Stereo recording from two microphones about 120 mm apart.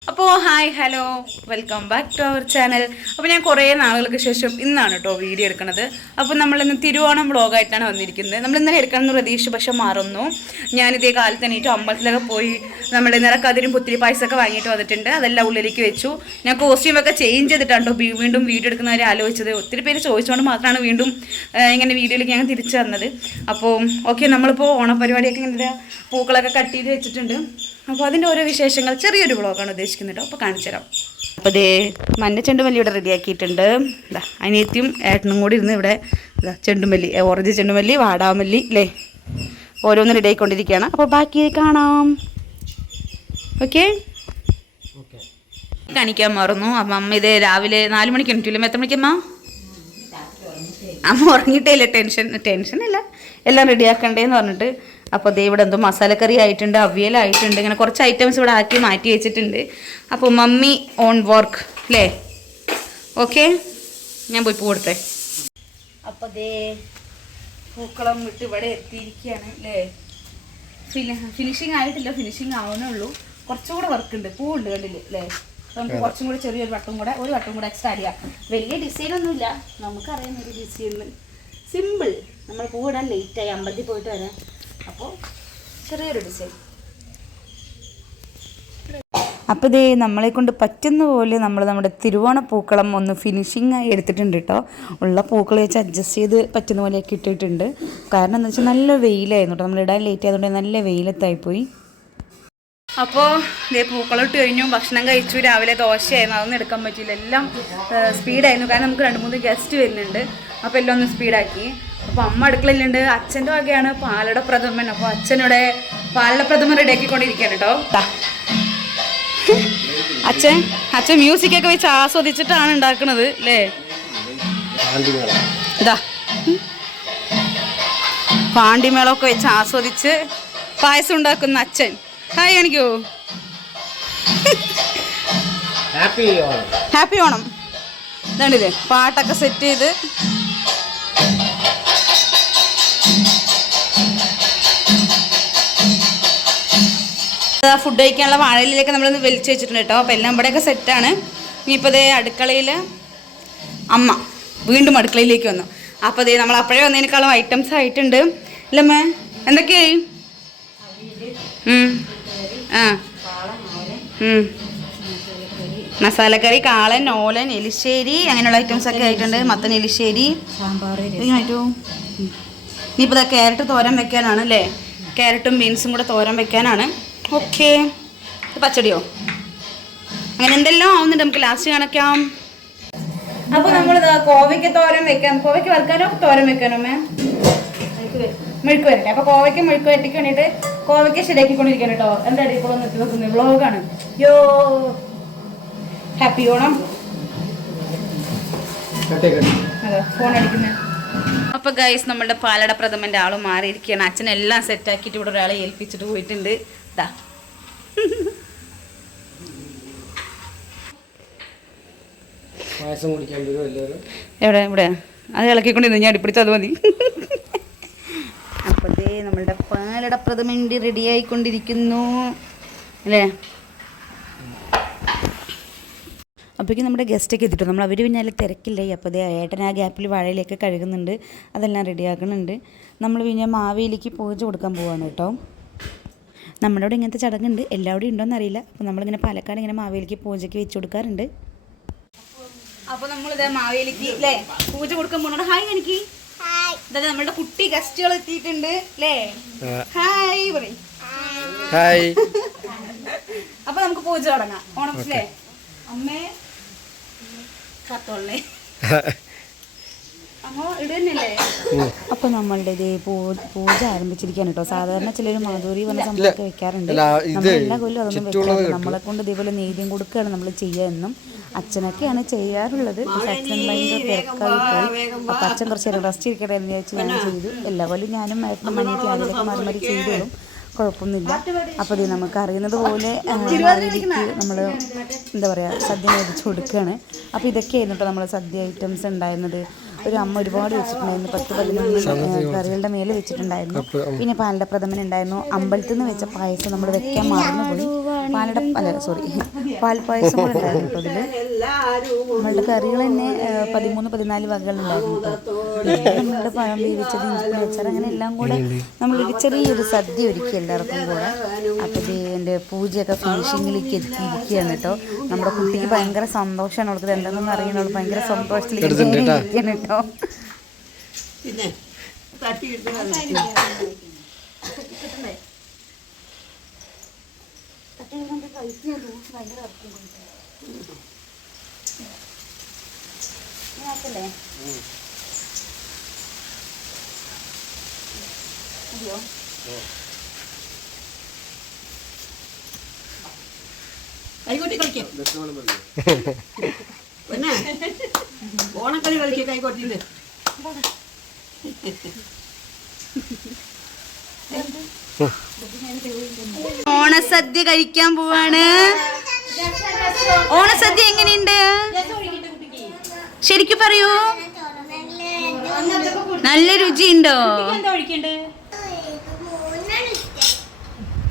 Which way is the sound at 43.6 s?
Centre (ahead or behind).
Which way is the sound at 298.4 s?
30° left (ahead or behind).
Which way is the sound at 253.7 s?
20° right (ahead or behind).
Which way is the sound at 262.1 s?
45° left (ahead or behind).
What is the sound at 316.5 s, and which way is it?
A woman's voice, 10° left (ahead or behind).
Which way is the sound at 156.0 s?
Centre (ahead or behind).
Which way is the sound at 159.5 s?
10° right (ahead or behind).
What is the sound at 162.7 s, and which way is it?
Speech, 5° right (ahead or behind).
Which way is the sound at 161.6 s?
Centre (ahead or behind).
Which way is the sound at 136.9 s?
5° left (ahead or behind).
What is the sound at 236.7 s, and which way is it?
A woman's voice, 90° left.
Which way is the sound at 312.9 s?
5° right (ahead or behind).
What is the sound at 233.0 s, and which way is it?
A woman's voice, 50° left (ahead or behind).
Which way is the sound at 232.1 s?
70° left (ahead or behind).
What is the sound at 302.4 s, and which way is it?
A woman's voice, 30° left (ahead or behind).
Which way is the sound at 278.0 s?
25° left (ahead or behind).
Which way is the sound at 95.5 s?
60° left (ahead or behind).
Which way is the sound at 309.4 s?
50° left (ahead or behind).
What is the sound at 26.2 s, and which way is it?
Speech, 10° left (ahead or behind).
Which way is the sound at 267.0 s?
Centre (ahead or behind).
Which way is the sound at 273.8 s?
65° right (ahead or behind).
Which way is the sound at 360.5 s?
10° right (ahead or behind).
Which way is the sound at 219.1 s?
25° right (ahead or behind).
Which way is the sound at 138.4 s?
20° left (ahead or behind).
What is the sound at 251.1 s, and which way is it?
Sheep, 25° right (ahead or behind).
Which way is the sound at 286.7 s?
40° left (ahead or behind).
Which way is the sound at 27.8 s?
Centre (ahead or behind).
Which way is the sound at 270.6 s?
45° left (ahead or behind).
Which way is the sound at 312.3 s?
Centre (ahead or behind).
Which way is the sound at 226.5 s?
90° left.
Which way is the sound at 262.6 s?
60° left (ahead or behind).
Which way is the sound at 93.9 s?
45° left (ahead or behind).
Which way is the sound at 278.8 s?
35° right (ahead or behind).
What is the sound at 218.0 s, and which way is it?
Sniff, 25° right (ahead or behind).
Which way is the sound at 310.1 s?
35° left (ahead or behind).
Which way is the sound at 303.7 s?
35° left (ahead or behind).